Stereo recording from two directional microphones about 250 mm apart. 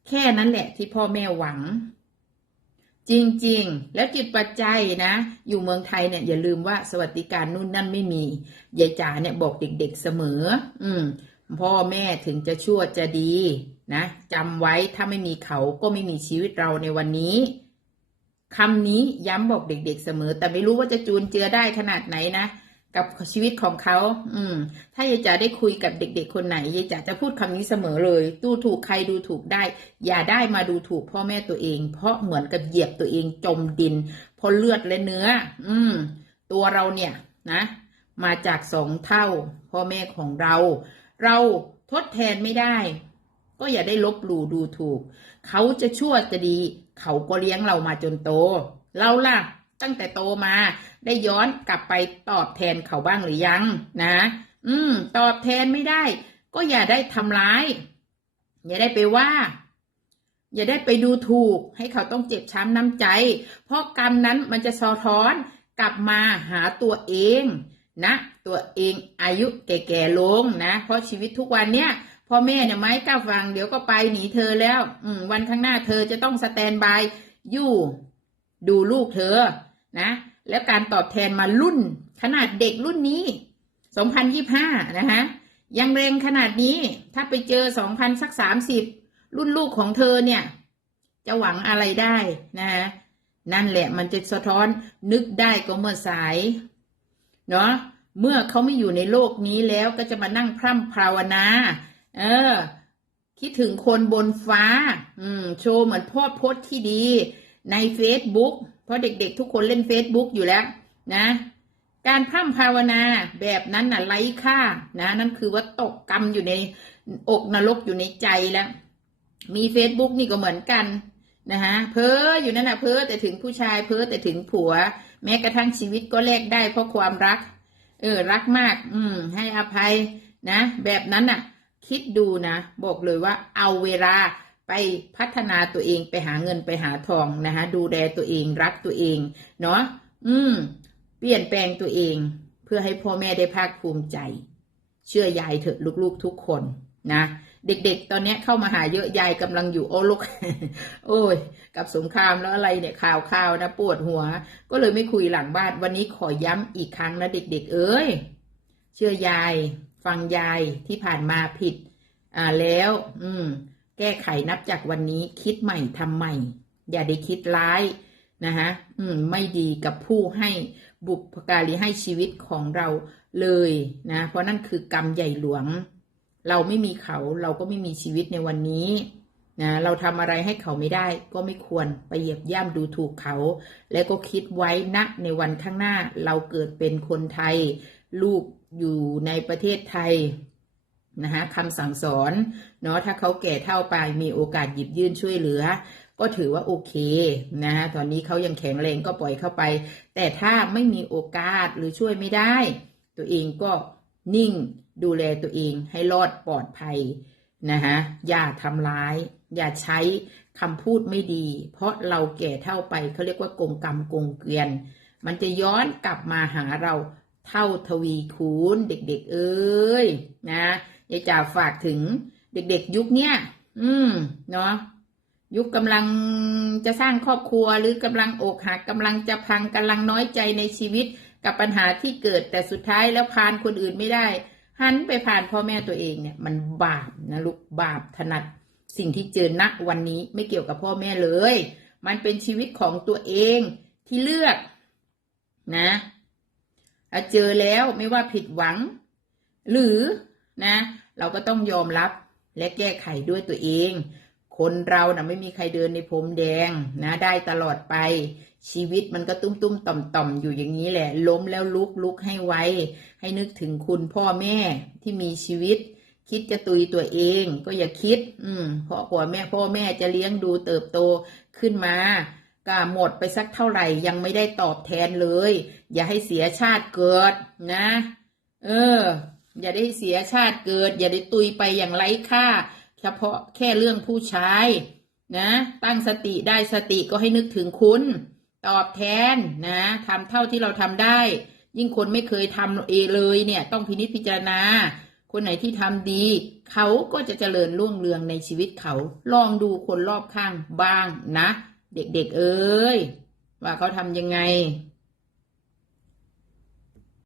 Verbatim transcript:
แค่นั้นแหละที่พ่อแม่หวังจริงๆแล้วจิตปัจจัยนะอยู่เมืองไทยเนี่ยอย่าลืมว่าสวัสดิการนู่นนั่นไม่มียายจ๋าเนี่ยบอกเด็กๆเสมออืมพ่อแม่ถึงจะชั่วจะดีนะจำไว้ถ้าไม่มีเขาก็ไม่มีชีวิตเราในวันนี้คำนี้ย้ำบอกเด็กๆเสมอแต่ไม่รู้ว่าจะจูนเจือได้ขนาดไหนนะกับชีวิตของเขาอืมถ้ายายจ๋าได้คุยกับเด็กๆคนไหนยายจ๋าจะพูดคำนี้เสมอเลยดูถูกใครดูถูกได้อย่าได้มาดูถูกพ่อแม่ตัวเองเพราะเหมือนกับเหยียบตัวเองจมดินเพราะเลือดและเนื้ออืมตัวเราเนี่ยนะมาจากสองเท่าพ่อแม่ของเราเราทดแทนไม่ได้ก็อย่าได้ลบหลู่ดูถูกเขาจะชั่วจะดีเขาก็เลี้ยงเรามาจนโตเราล่ะตั้งแต่โตมาได้ย้อนกลับไปตอบแทนเขาบ้างหรือยังนะอืมตอบแทนไม่ได้ก็อย่าได้ทำร้ายอย่าได้ไปว่าอย่าได้ไปดูถูกให้เขาต้องเจ็บช้ำน้ำใจเพราะกรรมนั้นมันจะสะท้อนกลับมาหาตัวเองนะตัวเองอายุแก่ๆลงนะเพราะชีวิตทุกวันเนี้ยพ่อแม่เนี่ยไม้ก้าวฟังเดี๋ยวก็ไปหนีเธอแล้วอืมวันข้างหน้าเธอจะต้องสแตนบายอยู่ดูลูกเธอนะแล้วการตอบแทนมารุ่นขนาดเด็กรุ่นนี้สองพันยี่สิบห้านะฮะยังแรงขนาดนี้ถ้าไปเจอสองพันสักสามสิบรุ่นลูกของเธอเนี่ยจะหวังอะไรได้นะฮะนั่นแหละมันจะสะท้อนนึกได้ก็เมื่อสายเนาะเมื่อเขาไม่อยู่ในโลกนี้แล้วก็จะมานั่งพร่ำภาวนาเออคิดถึงคนบนฟ้าอืมโชว์เหมือนโพสต์โพสต์ที่ดีใน Facebook เพราะเด็กๆทุกคนเล่น Facebook อยู่แล้วนะการพร่ำภาวนาแบบนั้นน่ะไร้ค่านะนั่นคือว่าตกกรรมอยู่ในอกนรกอยู่ในใจแล้วมี Facebook นี่ก็เหมือนกันนะฮะเพ้ออยู่นั่นน่ะเพ้อแต่ถึงผู้ชายเพ้อแต่ถึงผัวแม้กระทั่งชีวิตก็แลกได้เพราะความรักเออรักมากอืมให้อภัยนะแบบนั้นน่ะคิดดูนะบอกเลยว่าเอาเวลาไปพัฒนาตัวเองไปหาเงินไปหาทองนะคะดูแลตัวเองรักตัวเองเนาะอืมเปลี่ยนแปลงตัวเองเพื่อให้พ่อแม่ได้ภาคภูมิใจเชื่อยายเถอะลูกๆทุกคนนะเด็กๆตอนนี้เข้ามาหาเยอะยายกำลังอยู่โอ้ลูก โอ้ยกับสงครามแล้วอะไรเนี่ยข่าวข่าวนะปวดหัวก็เลยไม่คุยหลังบ้านวันนี้ขอย้ำอีกครั้งนะเด็กๆเอ้ย เชื่อยายฟังยายที่ผ่านมาผิดอ่าแล้วอืมแก้ไขนับจากวันนี้คิดใหม่ทำใหม่อย่าได้คิดร้ายนะฮะอืมไม่ดีกับผู้ให้บุพการีให้ชีวิตของเราเลยนะเพราะนั่นคือกรรมใหญ่หลวงเราไม่มีเขาเราก็ไม่มีชีวิตในวันนี้นะเราทำอะไรให้เขาไม่ได้ก็ไม่ควรไปเหยียบย่ำดูถูกเขาและก็คิดไว้ณในวันข้างหน้าเราเกิดเป็นคนไทยลูกอยู่ในประเทศไทยนะฮะคำสั่งสอนเนาะถ้าเขาแก่เฒ่าไปมีโอกาสหยิบยื่นช่วยเหลือก็ถือว่าโอเคนะตอนนี้เขายังแข็งแรงก็ปล่อยเข้าไปแต่ถ้าไม่มีโอกาสหรือช่วยไม่ได้ตัวเองก็นิ่งดูแลตัวเองให้รอดปลอดภัยนะฮะอย่าทำร้ายอย่าใช้คำพูดไม่ดีเพราะเราแก่เฒ่าไปเขาเรียกว่ากงกรรมกงเกวียนมันจะย้อนกลับมาหาเราเท่าทวีคูณเด็กๆเอ้ยนะยายจ๋าฝากถึงเด็กๆยุคเนี้ยอืมเนาะยุคกำลังจะสร้างครอบครัวหรือกำลังอกหักกำลังจะพังกำลังน้อยใจในชีวิตกับปัญหาที่เกิดแต่สุดท้ายแล้วผ่านคนอื่นไม่ได้หันไปผ่านพ่อแม่ตัวเองเนี่ยมันบาปนะลูกบาปถนัดสิ่งที่เจอณวันนี้ไม่เกี่ยวกับพ่อแม่เลยมันเป็นชีวิตของตัวเองที่เลือกนะเจอแล้วไม่ว่าผิดหวังหรือนะเราก็ต้องยอมรับและแก้ไขด้วยตัวเองคนเรานะไม่มีใครเดินในพรมแดงนะได้ตลอดไปชีวิตมันก็ตุ้มตุ้มต่อมต่อมอยู่อย่างนี้แหละล้มแล้วลุกลุกให้ไวให้นึกถึงคุณพ่อแม่ที่มีชีวิตคิดจะตุยตัวเองก็อย่าคิดอืมเพราะพ่อแม่พ่อแม่จะเลี้ยงดูเติบโตขึ้นมาก็หมดไปสักเท่าไหร่ยังไม่ได้ตอบแทนเลยอย่าให้เสียชาติเกิดนะเอออย่าได้เสียชาติเกิดอย่าได้ตุยไปอย่างไร้ค่าเฉพาะแค่เรื่องผู้ชายนะตั้งสติได้สติก็ให้นึกถึงคุณตอบแทนนะทำเท่าที่เราทำได้ยิ่งคนไม่เคยทำเองเลยเนี่ยต้องพินิจพิจารณาคนไหนที่ทำดีเขาก็จะเจริญรุ่งเรืองในชีวิตเขาลองดูคนรอบข้างบ้างนะเด็กๆเอ้ยว่าเขาทำยังไง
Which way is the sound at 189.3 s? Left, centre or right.
Centre.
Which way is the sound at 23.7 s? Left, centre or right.
Centre.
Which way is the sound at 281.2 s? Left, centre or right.
Centre.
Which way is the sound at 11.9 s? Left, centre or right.
Centre.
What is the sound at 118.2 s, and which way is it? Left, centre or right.
Speech, centre.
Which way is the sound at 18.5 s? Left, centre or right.
Centre.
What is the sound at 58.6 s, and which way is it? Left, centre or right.
Speech, centre.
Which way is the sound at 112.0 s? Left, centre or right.
Centre.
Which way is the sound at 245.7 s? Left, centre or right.
Centre.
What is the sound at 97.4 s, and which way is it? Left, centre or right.
Speech, centre.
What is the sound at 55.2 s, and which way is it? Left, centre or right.
Speech, centre.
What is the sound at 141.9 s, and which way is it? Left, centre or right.
Speech, centre.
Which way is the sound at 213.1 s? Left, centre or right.
Centre.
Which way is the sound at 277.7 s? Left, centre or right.
Left.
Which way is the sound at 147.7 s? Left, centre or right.
Centre.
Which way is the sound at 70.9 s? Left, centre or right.
Centre.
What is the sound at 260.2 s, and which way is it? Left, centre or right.
Speech, centre.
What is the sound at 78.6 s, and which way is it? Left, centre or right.
A woman's voice, centre.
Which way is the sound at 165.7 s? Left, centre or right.
Centre.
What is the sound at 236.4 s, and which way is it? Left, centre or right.
Speech, centre.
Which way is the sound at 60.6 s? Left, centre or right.
Centre.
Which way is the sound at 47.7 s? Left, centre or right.
Centre.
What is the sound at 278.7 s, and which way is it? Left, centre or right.
Speech, centre.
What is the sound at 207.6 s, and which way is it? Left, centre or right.
Speech, centre.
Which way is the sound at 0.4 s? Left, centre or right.
Centre.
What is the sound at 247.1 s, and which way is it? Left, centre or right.
Speech, centre.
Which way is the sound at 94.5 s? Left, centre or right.
Centre.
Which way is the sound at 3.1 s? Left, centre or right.
Centre.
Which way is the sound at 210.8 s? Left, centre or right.
Centre.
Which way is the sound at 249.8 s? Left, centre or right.
Centre.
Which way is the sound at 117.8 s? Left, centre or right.
Centre.